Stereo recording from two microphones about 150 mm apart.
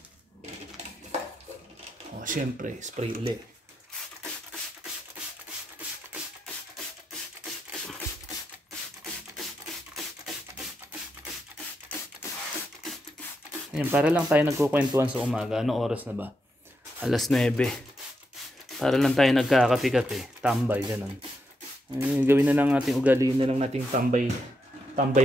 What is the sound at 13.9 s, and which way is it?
Speech, 10° right (ahead or behind).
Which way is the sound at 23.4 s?
45° right (ahead or behind).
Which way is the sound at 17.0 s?
Centre (ahead or behind).